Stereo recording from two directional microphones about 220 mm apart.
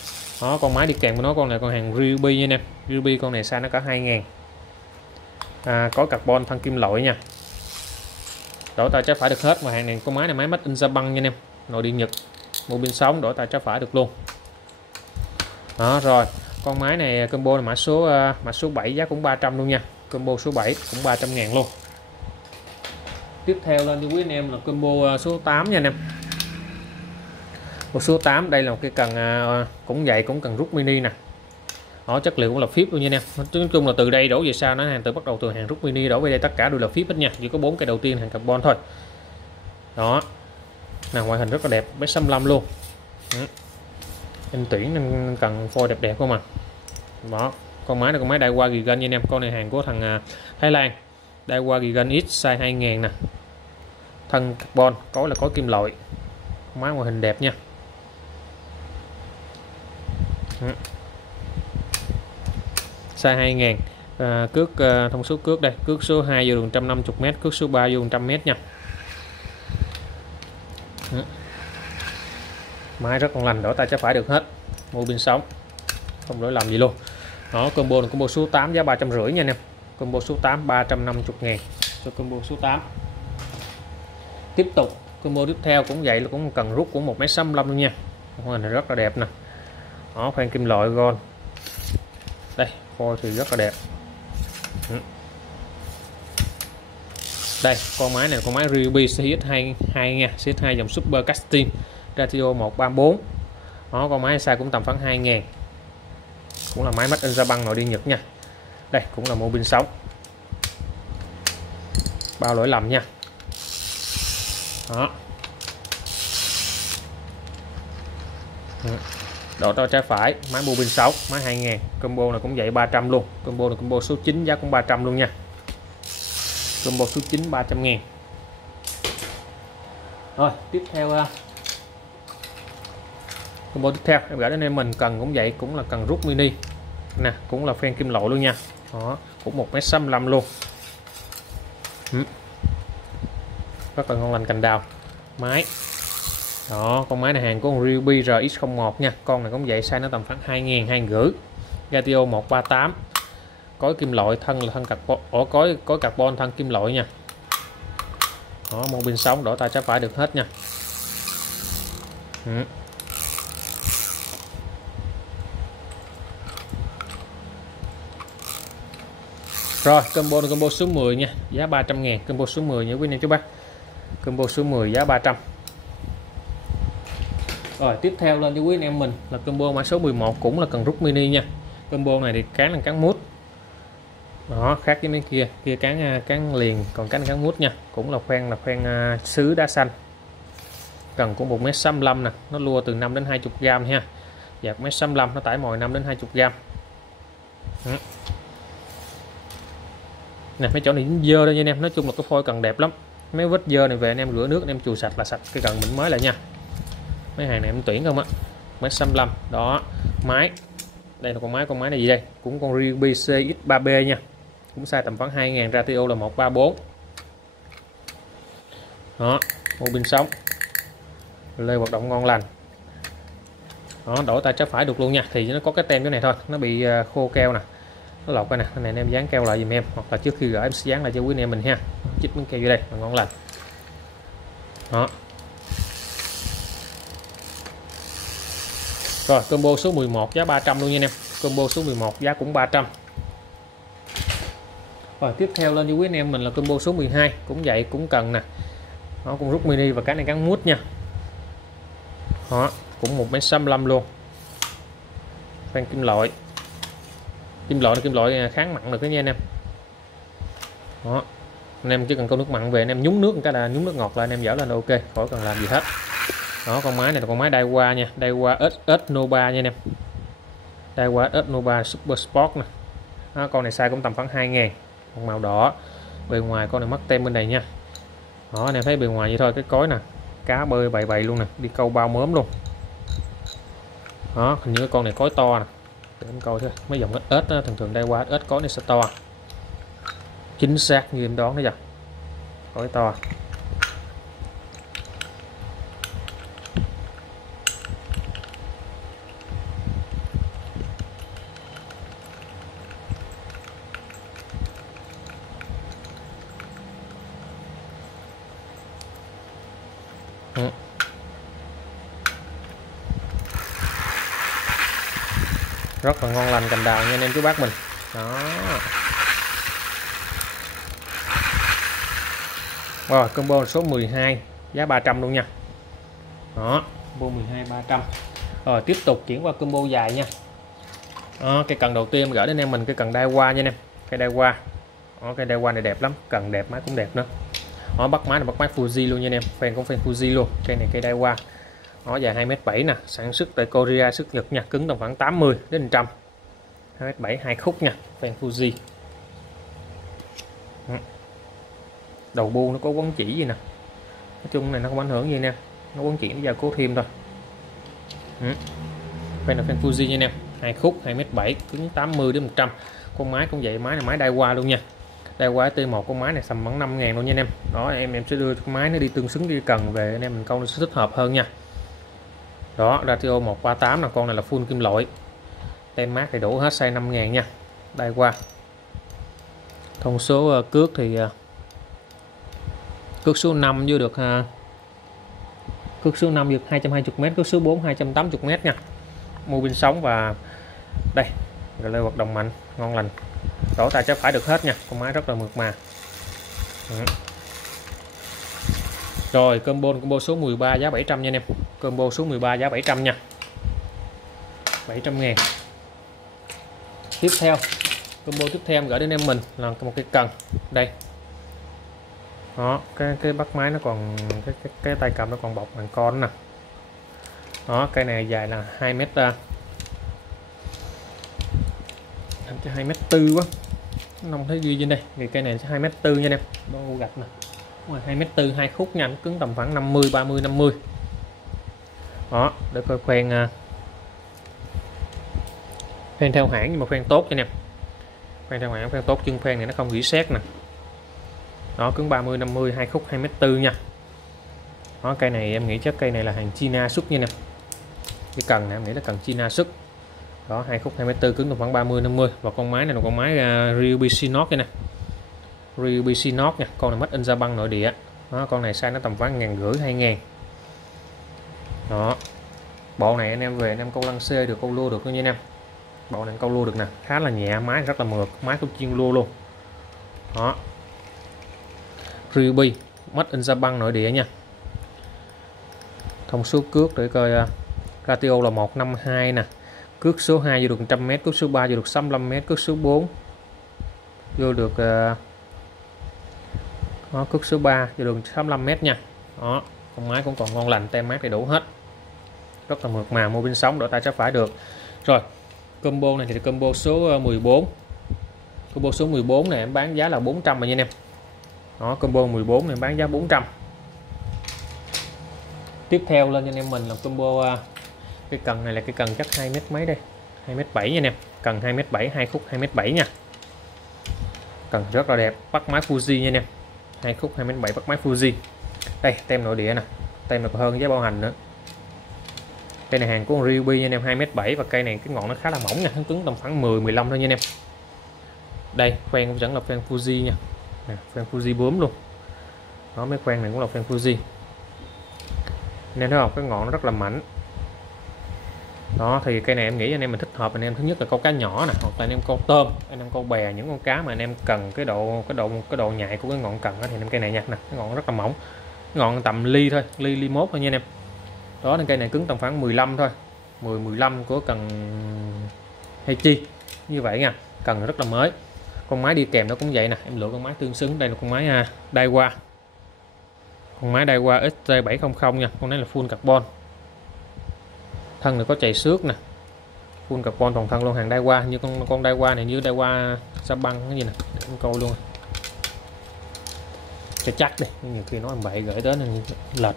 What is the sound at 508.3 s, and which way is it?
Speech, 10° left (ahead or behind).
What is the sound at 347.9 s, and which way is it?
Speech, 20° left (ahead or behind).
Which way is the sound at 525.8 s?
20° left (ahead or behind).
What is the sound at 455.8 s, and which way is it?
Speech, 20° left (ahead or behind).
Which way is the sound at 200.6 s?
20° left (ahead or behind).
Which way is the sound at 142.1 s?
20° left (ahead or behind).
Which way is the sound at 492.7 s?
10° left (ahead or behind).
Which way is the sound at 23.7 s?
35° left (ahead or behind).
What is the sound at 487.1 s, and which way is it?
Speech, 15° left (ahead or behind).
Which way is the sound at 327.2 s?
35° left (ahead or behind).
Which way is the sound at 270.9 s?
25° left (ahead or behind).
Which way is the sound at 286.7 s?
25° left (ahead or behind).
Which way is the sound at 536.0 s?
15° left (ahead or behind).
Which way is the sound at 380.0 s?
20° left (ahead or behind).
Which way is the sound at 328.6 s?
45° left (ahead or behind).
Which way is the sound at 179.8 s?
10° left (ahead or behind).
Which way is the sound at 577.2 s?
25° left (ahead or behind).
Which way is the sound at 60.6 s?
10° left (ahead or behind).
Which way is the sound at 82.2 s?
30° left (ahead or behind).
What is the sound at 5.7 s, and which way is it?
Speech, 15° left (ahead or behind).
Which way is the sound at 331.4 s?
35° left (ahead or behind).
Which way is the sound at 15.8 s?
20° left (ahead or behind).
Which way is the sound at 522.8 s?
15° left (ahead or behind).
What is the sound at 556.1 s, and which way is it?
Speech, 15° left (ahead or behind).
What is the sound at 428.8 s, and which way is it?
Speech, 5° left (ahead or behind).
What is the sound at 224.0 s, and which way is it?
Speech, 20° left (ahead or behind).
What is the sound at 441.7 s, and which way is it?
Speech, 5° left (ahead or behind).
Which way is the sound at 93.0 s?
20° left (ahead or behind).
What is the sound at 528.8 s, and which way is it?
Speech, 20° left (ahead or behind).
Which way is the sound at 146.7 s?
25° left (ahead or behind).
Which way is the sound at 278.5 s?
20° left (ahead or behind).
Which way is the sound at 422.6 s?
10° left (ahead or behind).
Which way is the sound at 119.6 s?
20° left (ahead or behind).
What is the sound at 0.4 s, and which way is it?
Speech, 20° left (ahead or behind).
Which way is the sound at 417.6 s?
10° left (ahead or behind).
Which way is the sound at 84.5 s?
40° left (ahead or behind).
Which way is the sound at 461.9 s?
20° left (ahead or behind).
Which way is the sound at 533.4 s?
10° left (ahead or behind).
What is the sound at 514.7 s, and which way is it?
Speech, 15° left (ahead or behind).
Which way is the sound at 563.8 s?
35° left (ahead or behind).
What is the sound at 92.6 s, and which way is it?
Speech, 20° left (ahead or behind).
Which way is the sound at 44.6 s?
15° left (ahead or behind).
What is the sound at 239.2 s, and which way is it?
Speech, 25° left (ahead or behind).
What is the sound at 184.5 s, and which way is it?
Speech, 10° left (ahead or behind).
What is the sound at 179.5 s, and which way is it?
Speech, 20° left (ahead or behind).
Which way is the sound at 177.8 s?
45° left (ahead or behind).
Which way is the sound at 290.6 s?
20° left (ahead or behind).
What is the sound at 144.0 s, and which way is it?
Speech, 15° left (ahead or behind).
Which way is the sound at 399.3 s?
30° left (ahead or behind).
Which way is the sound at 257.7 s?
20° left (ahead or behind).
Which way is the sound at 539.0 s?
15° left (ahead or behind).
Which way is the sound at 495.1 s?
25° left (ahead or behind).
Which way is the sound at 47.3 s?
20° left (ahead or behind).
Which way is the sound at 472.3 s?
20° left (ahead or behind).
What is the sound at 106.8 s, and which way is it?
Speech, 15° left (ahead or behind).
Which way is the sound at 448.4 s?
15° left (ahead or behind).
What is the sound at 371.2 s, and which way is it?
Speech, 20° left (ahead or behind).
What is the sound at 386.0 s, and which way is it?
Speech, 30° left (ahead or behind).